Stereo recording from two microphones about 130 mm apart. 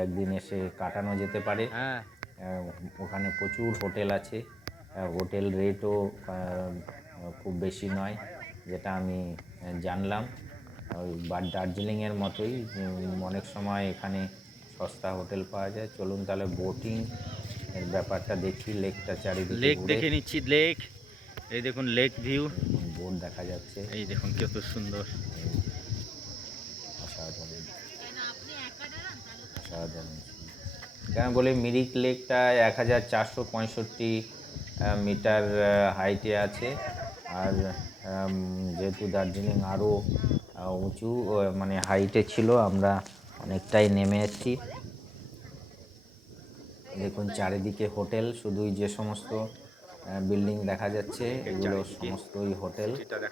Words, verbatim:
একদিন এসে কাটানো যেতে পারে। হ্যাঁ, ওখানে প্রচুর হোটেল আছে, হোটেল রেটও খুব বেশি নয়, যেটা আমি জানলাম। ওই বা দার্জিলিংয়ের মতোই অনেক সময় এখানে সস্তা হোটেল পাওয়া যায়। চলুন তাহলে বোটিং এর ব্যাপারটা দেখি। লেকটা চারিদিকে লেক দেখে নিচ্ছি। লেক, এই দেখুন লেক ভিউ, বোট দেখা যাচ্ছে। এই দেখুন কত সুন্দর, অসাধারণ অসাধারণ। কেন বলি মিরিক লেকটা এক হাজার চারশো পঁয়ষট্টি মিটার হাইটে আছে। আর যেহেতু দার্জিলিং আরও উঁচু মানে হাইটে ছিল, আমরা অনেকটাই নেমে এসেছি। দেখুন চারিদিকে হোটেল, শুধুই যে সমস্ত বিল্ডিং দেখা যাচ্ছে এগুলো সমস্তই হোটেল।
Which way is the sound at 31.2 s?
Centre (ahead or behind).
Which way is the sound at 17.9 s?
Centre (ahead or behind).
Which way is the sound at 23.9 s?
Centre (ahead or behind).